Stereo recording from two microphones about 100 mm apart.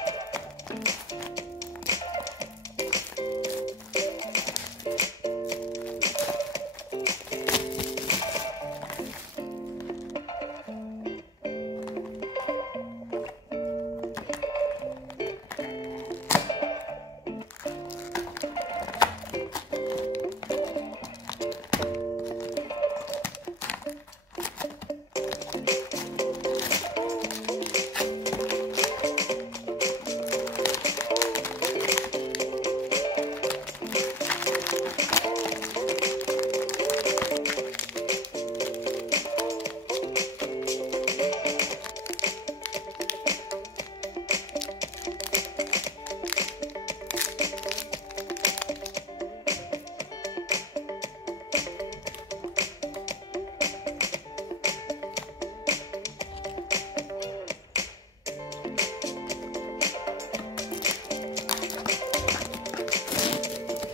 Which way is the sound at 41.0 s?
40° right (ahead or behind).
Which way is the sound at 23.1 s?
20° left (ahead or behind).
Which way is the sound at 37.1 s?
25° left (ahead or behind).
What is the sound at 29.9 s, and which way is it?
Music, 35° left (ahead or behind).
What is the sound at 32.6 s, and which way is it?
Music, 35° right (ahead or behind).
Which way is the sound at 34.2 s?
20° left (ahead or behind).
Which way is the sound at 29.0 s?
35° right (ahead or behind).